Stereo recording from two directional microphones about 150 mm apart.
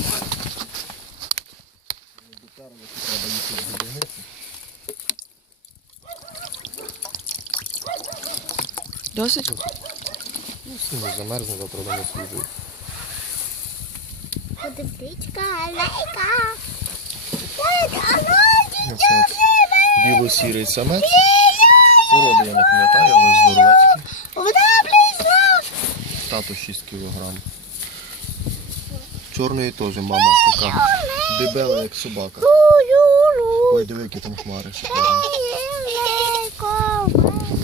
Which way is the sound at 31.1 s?
Centre (ahead or behind).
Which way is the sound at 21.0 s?
50° left (ahead or behind).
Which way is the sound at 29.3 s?
50° right (ahead or behind).